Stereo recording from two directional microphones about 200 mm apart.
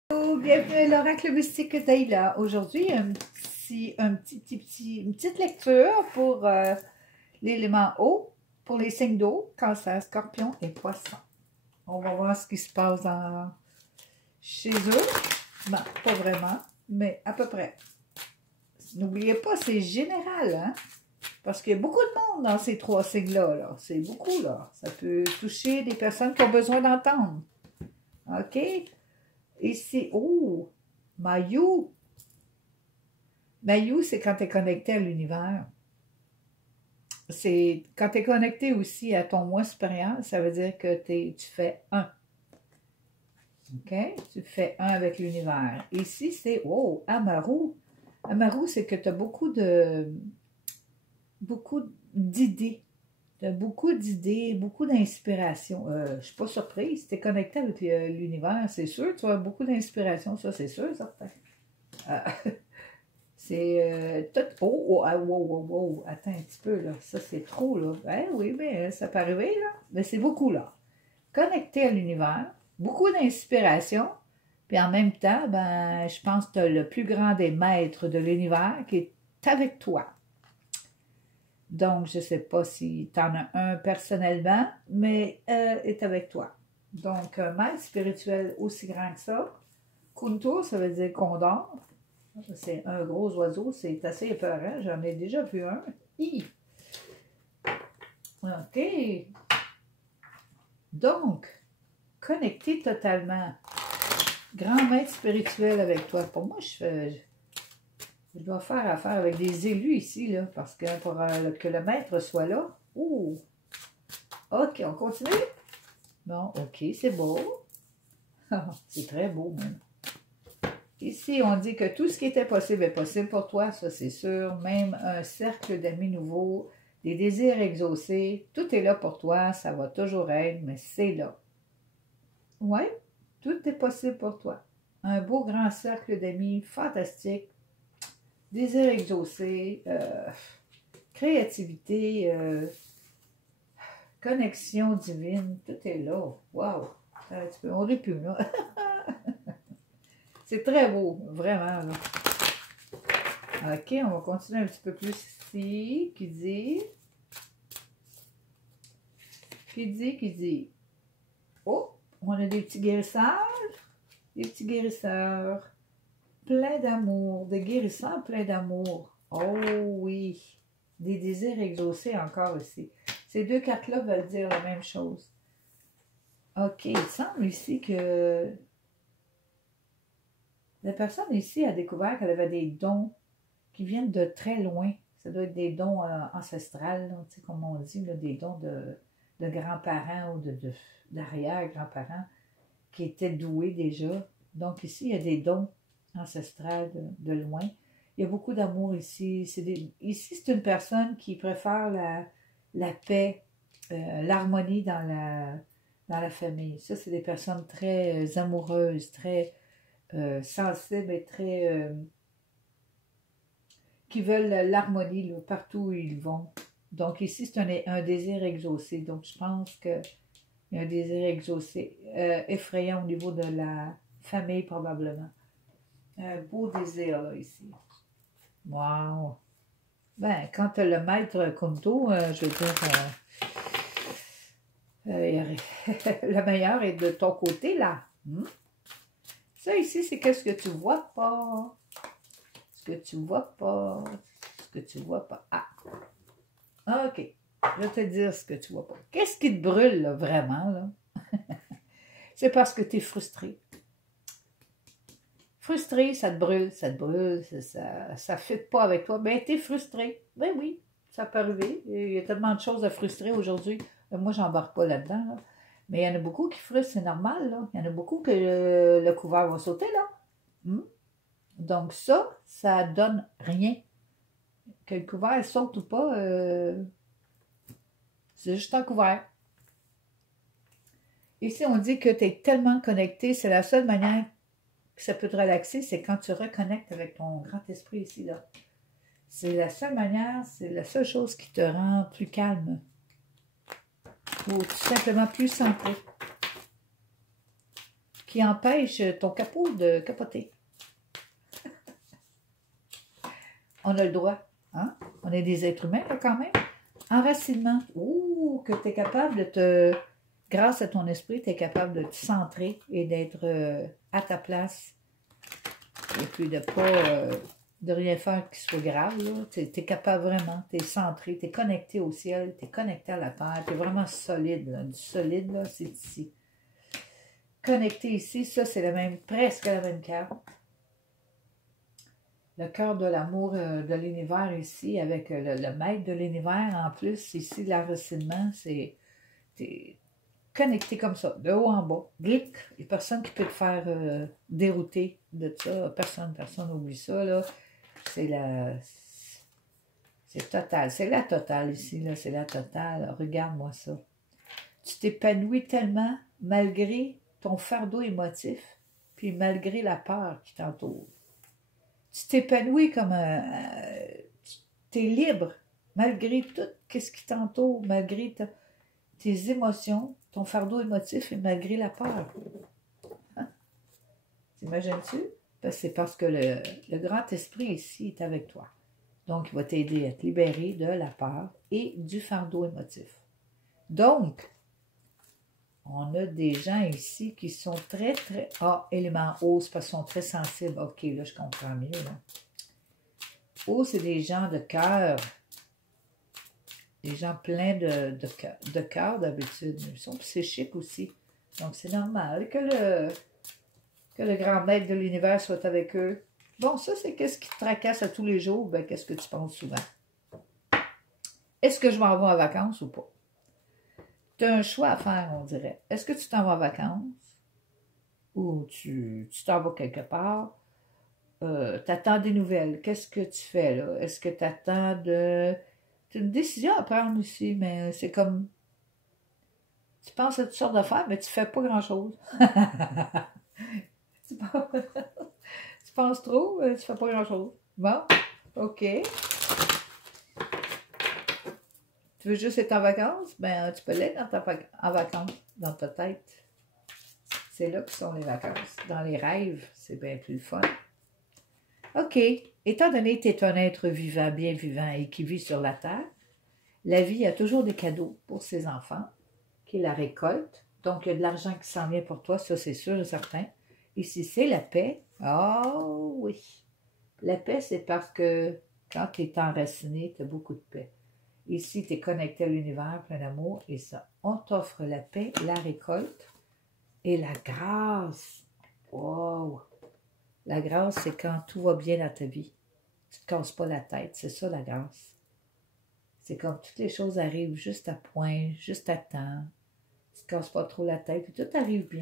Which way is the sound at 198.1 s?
40° right (ahead or behind).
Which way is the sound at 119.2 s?
45° right (ahead or behind).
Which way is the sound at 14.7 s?
15° right (ahead or behind).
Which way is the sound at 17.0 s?
45° right (ahead or behind).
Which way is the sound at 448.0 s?
55° right (ahead or behind).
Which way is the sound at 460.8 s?
30° right (ahead or behind).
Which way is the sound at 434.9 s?
45° right (ahead or behind).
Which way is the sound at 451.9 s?
45° right (ahead or behind).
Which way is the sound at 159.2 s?
20° right (ahead or behind).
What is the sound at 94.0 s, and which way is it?
Speech, 40° right (ahead or behind).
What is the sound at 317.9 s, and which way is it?
Speech, 45° right (ahead or behind).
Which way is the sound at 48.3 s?
45° right (ahead or behind).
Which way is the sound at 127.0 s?
45° right (ahead or behind).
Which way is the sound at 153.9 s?
40° right (ahead or behind).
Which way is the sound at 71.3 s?
40° right (ahead or behind).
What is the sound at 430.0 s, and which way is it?
Speech, 40° right (ahead or behind).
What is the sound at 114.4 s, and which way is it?
Speech, 35° right (ahead or behind).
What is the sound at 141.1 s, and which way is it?
Speech, 45° right (ahead or behind).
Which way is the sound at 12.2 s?
45° right (ahead or behind).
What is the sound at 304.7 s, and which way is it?
Speech, 40° right (ahead or behind).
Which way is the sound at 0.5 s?
45° right (ahead or behind).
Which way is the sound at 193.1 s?
40° right (ahead or behind).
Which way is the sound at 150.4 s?
40° right (ahead or behind).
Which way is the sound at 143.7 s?
45° right (ahead or behind).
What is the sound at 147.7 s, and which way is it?
Giggle, 45° right (ahead or behind).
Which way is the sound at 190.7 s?
40° right (ahead or behind).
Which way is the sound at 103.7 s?
15° right (ahead or behind).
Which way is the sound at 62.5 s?
40° right (ahead or behind).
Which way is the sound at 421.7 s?
40° right (ahead or behind).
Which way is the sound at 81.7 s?
40° right (ahead or behind).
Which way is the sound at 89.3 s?
40° right (ahead or behind).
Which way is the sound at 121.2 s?
45° right (ahead or behind).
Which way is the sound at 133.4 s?
45° right (ahead or behind).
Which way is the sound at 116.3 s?
40° right (ahead or behind).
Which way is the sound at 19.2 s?
40° right (ahead or behind).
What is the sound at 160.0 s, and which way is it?
Speech, 40° right (ahead or behind).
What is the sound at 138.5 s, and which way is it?
Speech, 45° right (ahead or behind).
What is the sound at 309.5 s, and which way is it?
Speech, 45° right (ahead or behind).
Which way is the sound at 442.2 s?
45° right (ahead or behind).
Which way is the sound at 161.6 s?
45° right (ahead or behind).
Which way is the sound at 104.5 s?
40° right (ahead or behind).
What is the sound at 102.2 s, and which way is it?
Speech, 40° right (ahead or behind).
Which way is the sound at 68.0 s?
45° right (ahead or behind).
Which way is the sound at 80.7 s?
40° right (ahead or behind).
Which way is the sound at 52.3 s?
40° right (ahead or behind).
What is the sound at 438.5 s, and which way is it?
Speech, 45° right (ahead or behind).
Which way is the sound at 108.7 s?
45° right (ahead or behind).